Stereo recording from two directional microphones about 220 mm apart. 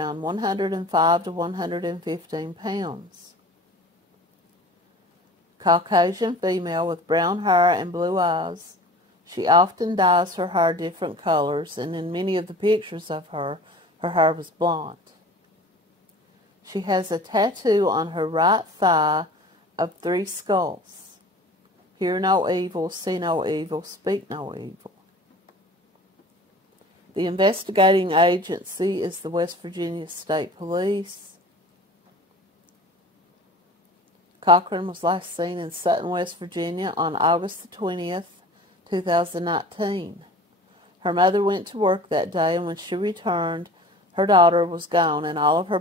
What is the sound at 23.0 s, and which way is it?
Speech, 20° right (ahead or behind).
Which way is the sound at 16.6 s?
20° right (ahead or behind).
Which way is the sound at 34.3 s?
20° right (ahead or behind).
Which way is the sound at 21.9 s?
20° right (ahead or behind).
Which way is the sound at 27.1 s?
20° right (ahead or behind).